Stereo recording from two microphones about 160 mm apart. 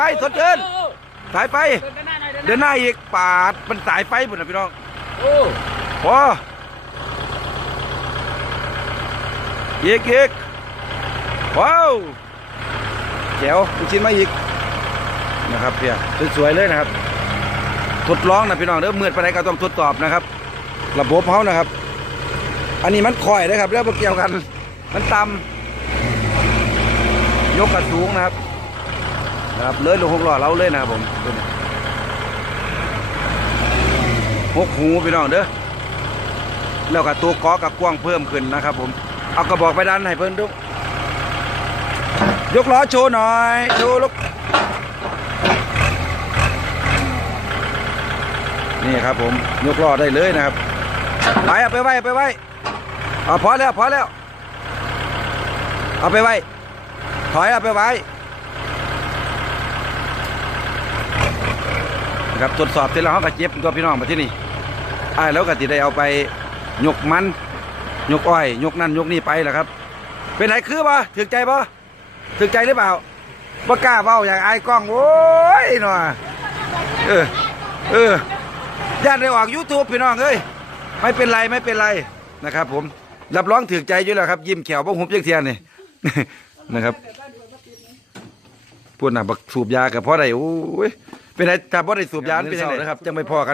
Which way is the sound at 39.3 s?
5° left (ahead or behind).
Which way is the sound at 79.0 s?
10° left (ahead or behind).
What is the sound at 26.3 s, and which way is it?
Vehicle, 40° left (ahead or behind).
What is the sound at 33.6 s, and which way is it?
Vehicle, 35° left (ahead or behind).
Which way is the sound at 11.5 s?
5° left (ahead or behind).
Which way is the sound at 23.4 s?
5° left (ahead or behind).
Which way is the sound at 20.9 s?
5° left (ahead or behind).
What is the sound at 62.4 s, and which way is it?
Speech, centre (ahead or behind).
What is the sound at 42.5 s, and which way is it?
Speech, centre (ahead or behind).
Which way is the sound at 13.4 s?
10° left (ahead or behind).